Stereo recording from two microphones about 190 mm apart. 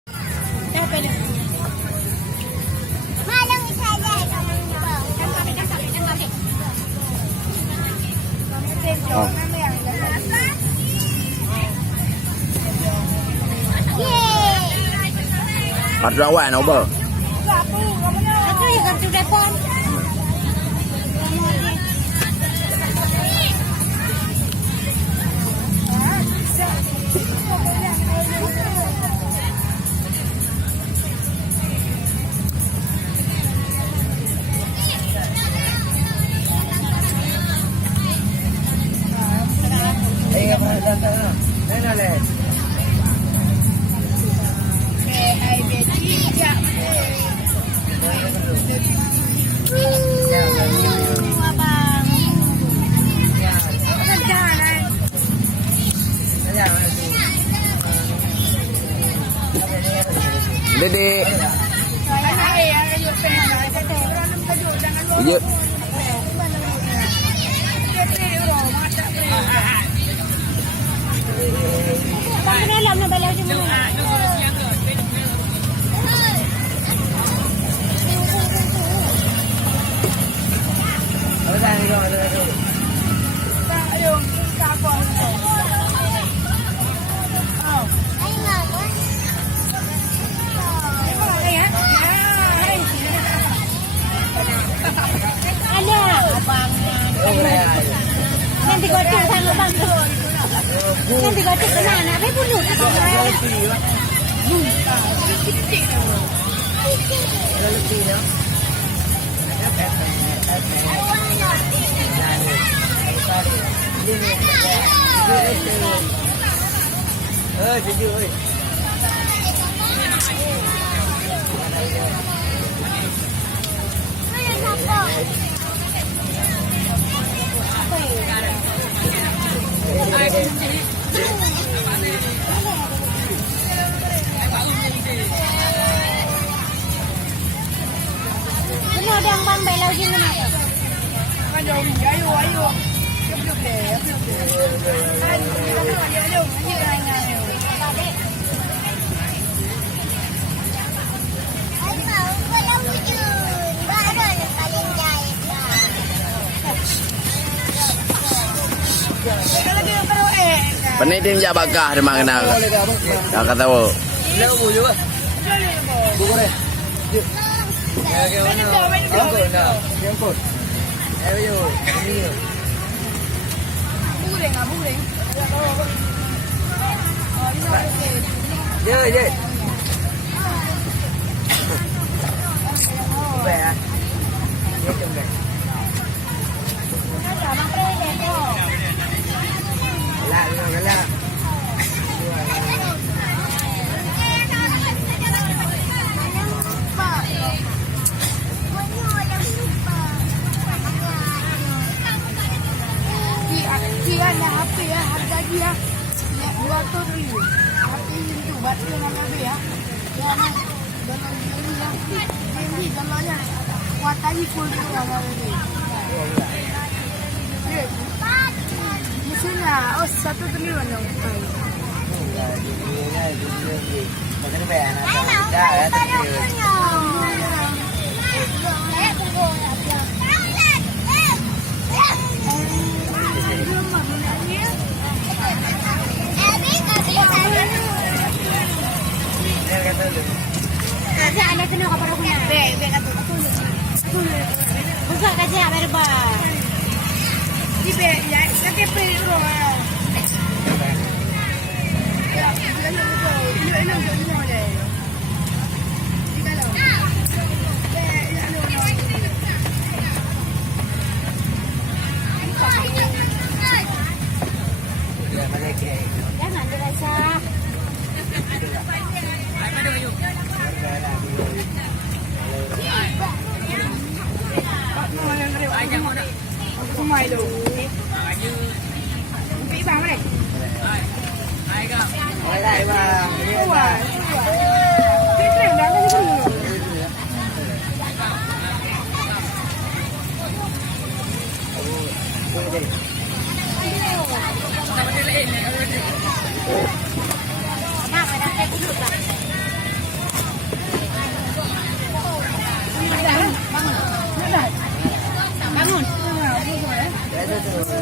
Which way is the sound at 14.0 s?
Centre (ahead or behind).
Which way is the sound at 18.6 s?
45° left (ahead or behind).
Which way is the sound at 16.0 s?
15° left (ahead or behind).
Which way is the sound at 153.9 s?
15° right (ahead or behind).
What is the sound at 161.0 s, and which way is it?
Speech, 5° right (ahead or behind).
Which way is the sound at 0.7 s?
35° left (ahead or behind).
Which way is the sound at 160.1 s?
35° right (ahead or behind).